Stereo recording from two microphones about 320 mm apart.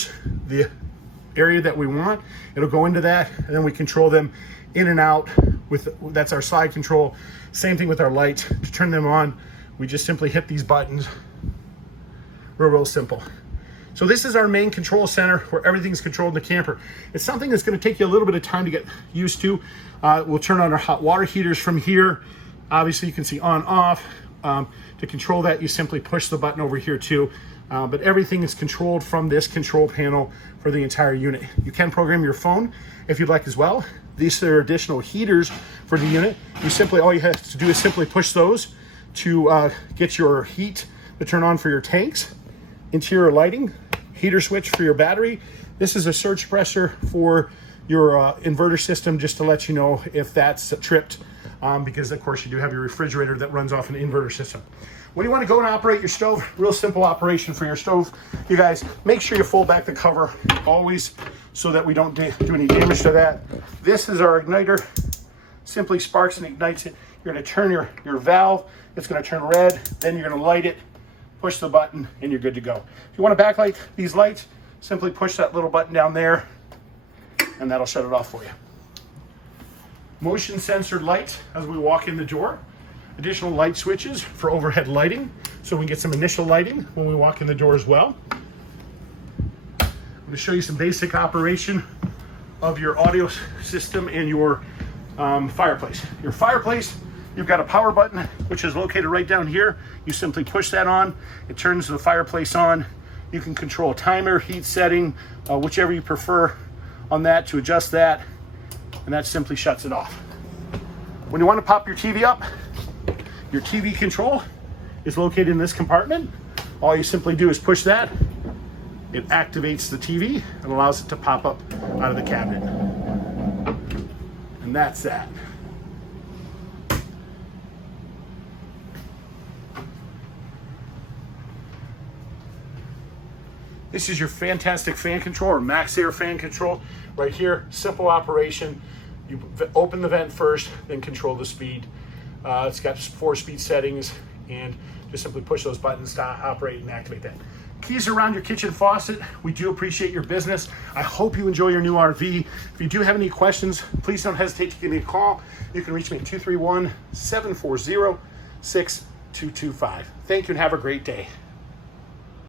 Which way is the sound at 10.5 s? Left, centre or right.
Centre.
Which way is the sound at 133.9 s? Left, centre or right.
Centre.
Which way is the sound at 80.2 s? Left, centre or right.
Centre.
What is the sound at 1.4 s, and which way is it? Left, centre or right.
Speech, centre.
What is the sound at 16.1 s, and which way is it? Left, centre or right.
Speech, centre.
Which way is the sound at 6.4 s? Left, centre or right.
Centre.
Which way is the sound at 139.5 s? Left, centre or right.
Centre.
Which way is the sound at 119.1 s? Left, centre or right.
Centre.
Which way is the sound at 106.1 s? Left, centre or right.
Centre.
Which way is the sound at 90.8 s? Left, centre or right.
Centre.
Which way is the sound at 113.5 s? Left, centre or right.
Centre.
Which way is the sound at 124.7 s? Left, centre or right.
Centre.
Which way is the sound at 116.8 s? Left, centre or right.
Centre.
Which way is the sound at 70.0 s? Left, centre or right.
Centre.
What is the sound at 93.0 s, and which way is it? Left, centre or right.
Speech, centre.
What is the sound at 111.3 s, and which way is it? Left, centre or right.
Speech, centre.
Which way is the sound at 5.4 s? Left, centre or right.
Centre.